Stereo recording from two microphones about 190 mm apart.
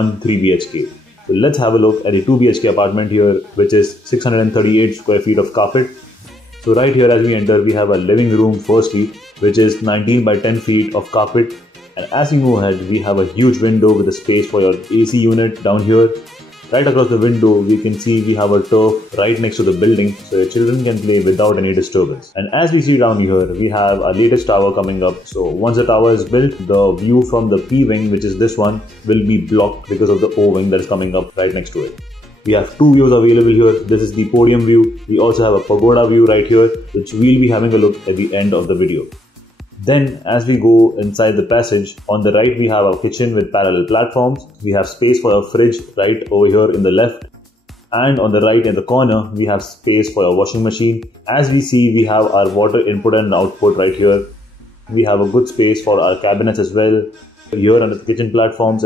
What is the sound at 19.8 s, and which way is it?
Speech, 20° left (ahead or behind).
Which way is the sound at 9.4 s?
20° left (ahead or behind).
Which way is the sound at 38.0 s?
25° left (ahead or behind).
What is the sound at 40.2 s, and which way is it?
Speech, 25° left (ahead or behind).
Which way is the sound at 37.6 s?
Centre (ahead or behind).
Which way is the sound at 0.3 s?
25° left (ahead or behind).